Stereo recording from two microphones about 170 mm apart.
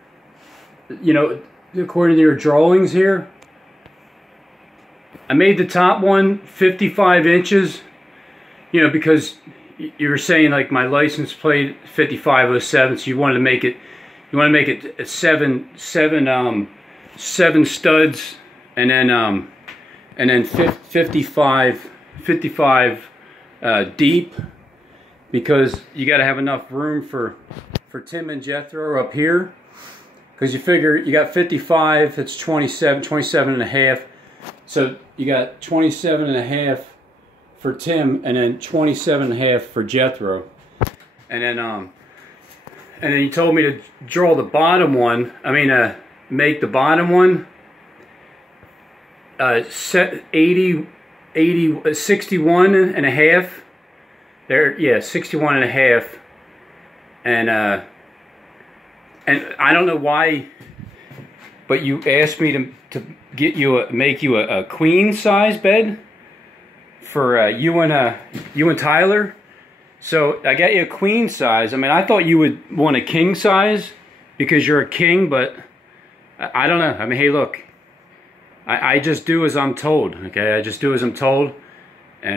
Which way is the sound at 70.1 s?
15° right (ahead or behind).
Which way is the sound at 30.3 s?
25° right (ahead or behind).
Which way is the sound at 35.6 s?
50° right (ahead or behind).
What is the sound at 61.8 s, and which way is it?
Speech, centre (ahead or behind).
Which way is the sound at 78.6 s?
10° right (ahead or behind).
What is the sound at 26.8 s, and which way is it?
Speech, 15° right (ahead or behind).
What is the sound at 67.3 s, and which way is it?
Speech, 15° right (ahead or behind).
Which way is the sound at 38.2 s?
35° right (ahead or behind).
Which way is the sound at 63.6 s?
Centre (ahead or behind).